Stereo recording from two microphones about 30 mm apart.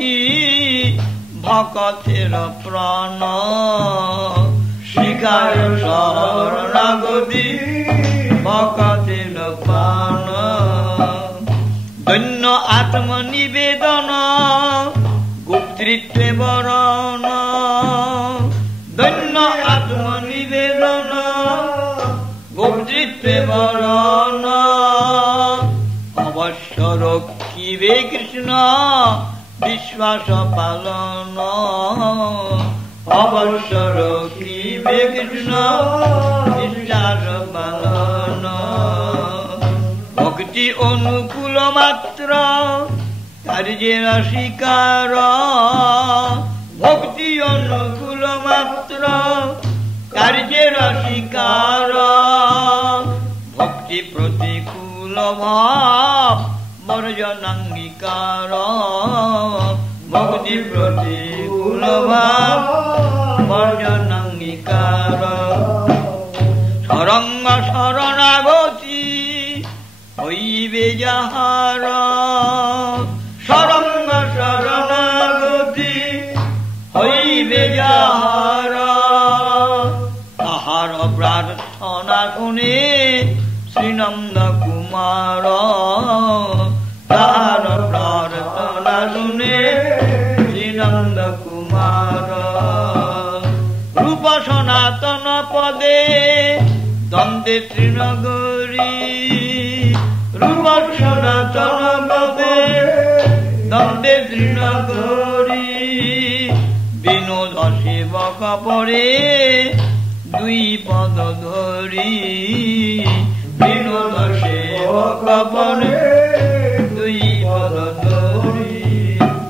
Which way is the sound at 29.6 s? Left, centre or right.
Left.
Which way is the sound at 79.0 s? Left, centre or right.
Left.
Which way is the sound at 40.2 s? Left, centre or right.
Left.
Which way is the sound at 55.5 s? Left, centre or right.
Left.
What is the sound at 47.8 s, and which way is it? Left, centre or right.
Music, left.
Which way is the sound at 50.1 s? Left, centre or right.
Centre.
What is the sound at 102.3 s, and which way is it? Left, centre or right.
Music, left.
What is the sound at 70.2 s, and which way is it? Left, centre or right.
Music, left.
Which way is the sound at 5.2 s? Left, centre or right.
Left.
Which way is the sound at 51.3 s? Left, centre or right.
Left.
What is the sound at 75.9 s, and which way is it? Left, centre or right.
Music, centre.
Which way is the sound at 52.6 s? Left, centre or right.
Left.